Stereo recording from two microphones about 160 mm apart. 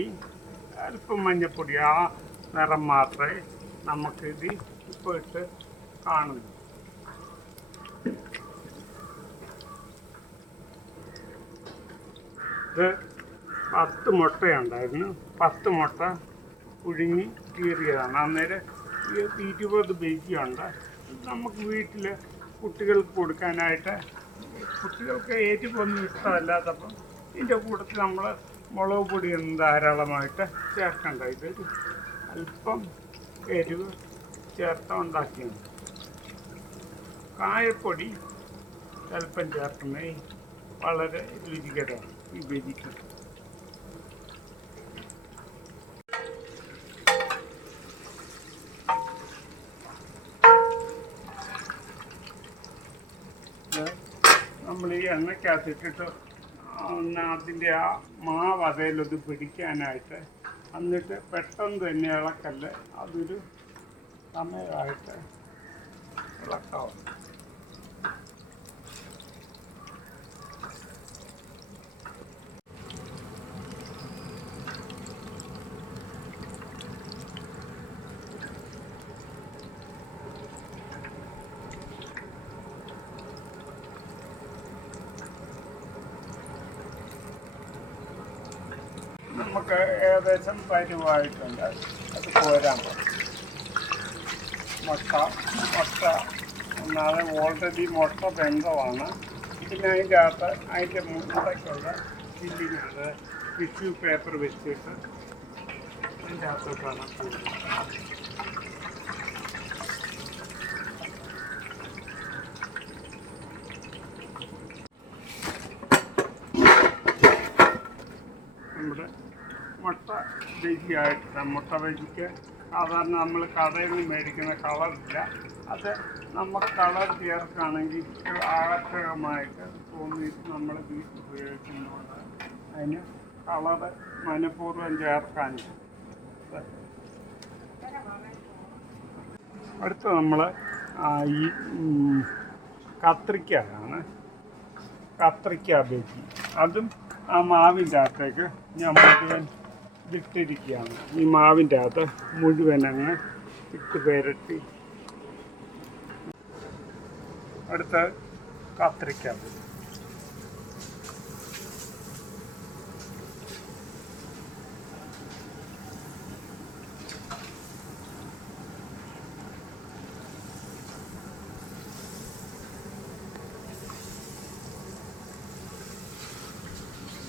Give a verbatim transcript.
അല്പം മഞ്ഞപ്പൊടി, ആ നിറം മാത്രമേ നമുക്കിത് ഇപ്പോൾ ഇട്ട് കാണുന്നു. ഇത് പത്ത് മുട്ടയുണ്ടായിരുന്നു. പത്ത് മുട്ട പുഴുങ്ങി കീറിയതാണ്. അന്നേരം ഇരുപത് ബജിയുണ്ട്. നമുക്ക് വീട്ടിൽ കുട്ടികൾക്ക് കൊടുക്കാനായിട്ട്, കുട്ടികൾക്ക് എരിവൊന്നും ഇഷ്ടമല്ലാത്തപ്പം ഇതിൻ്റെ കൂട്ടത്തിൽ നമ്മൾ മുളക് പൊടിയൊന്നും ധാരാളമായിട്ട് ചേർക്കണ്ട. ഇതൊരു അല്പം എരിവ് ചേർത്ത് ഉണ്ടാക്കിയാണ്. കായപ്പൊടി അല്പം ചേർക്കുന്നത് വളരെ രുചികരമാണ് ഈ ബജിക്ക്. നമ്മൾ ഈ എണ്ണയ്ക്കകത്തിട്ടിട്ട് ഒന്ന് അതിൻ്റെ ആ മാവ് അതേലൊന്ന് പിടിക്കാനായിട്ട്, എന്നിട്ട് പെട്ടെന്ന് തന്നെ ഇളക്കല്ല, അതൊരു സമയമായിട്ട് ഇളക്കാവും. നമുക്ക് ഏകദേശം പരുവായിട്ടുണ്ട്. അത് കോരാൻ മുട്ട മുട്ട ഒന്നാതെ ഓൾറെഡി മുട്ട ബന്ധമാണ്. പിന്നെ അതിൻ്റെ അകത്ത് അതിൻ്റെ മുട്ടയ്ക്കുള്ള ഫില്ലിങ്ങാണ് ടിഷ്യൂ പേപ്പർ വെച്ചിട്ട് അതിൻ്റെ അകത്തോട്ടാണ് പോകുന്നത്. നമ്മുടെ മുട്ട ബജിയായിട്ട്, മുട്ട ബജിക്ക് സാധാരണ നമ്മൾ കടയിൽ നിന്ന് മേടിക്കുന്ന കളറില്ല. അത് നമ്മൾ കളർ ചേർക്കുകയാണെങ്കിൽ ആകർഷകമായിട്ട് തോന്നിയിട്ട് നമ്മൾ വീട്ടിൽ ഉപയോഗിക്കുന്നതുകൊണ്ട് അതിന് കളറ് മനഃപൂർവ്വം ചേർക്കാൻ. അടുത്ത നമ്മൾ ഈ കത്രിക്കയാണ്, കത്രിക്ക ബജി. അതും ആ മാവിൻ്റെ അകത്തേക്ക് ഞാൻ മുഴുവൻ ഇട്ടിരിക്കുകയാണ്. ഈ മാവിൻ്റെ അകത്ത് മുഴുവൻ അങ്ങ് ഇട്ട് പേരട്ടി. അടുത്ത കത്രിക്ക ബജി.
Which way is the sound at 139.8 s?
20° right (ahead or behind).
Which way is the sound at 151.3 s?
40° right (ahead or behind).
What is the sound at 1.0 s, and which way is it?
Speech, centre (ahead or behind).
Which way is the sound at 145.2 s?
25° right (ahead or behind).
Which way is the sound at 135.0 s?
10° right (ahead or behind).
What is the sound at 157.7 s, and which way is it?
A man's voice, 10° left (ahead or behind).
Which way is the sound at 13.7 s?
Centre (ahead or behind).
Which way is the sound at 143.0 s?
20° right (ahead or behind).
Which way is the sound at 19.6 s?
Centre (ahead or behind).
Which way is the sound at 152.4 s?
25° right (ahead or behind).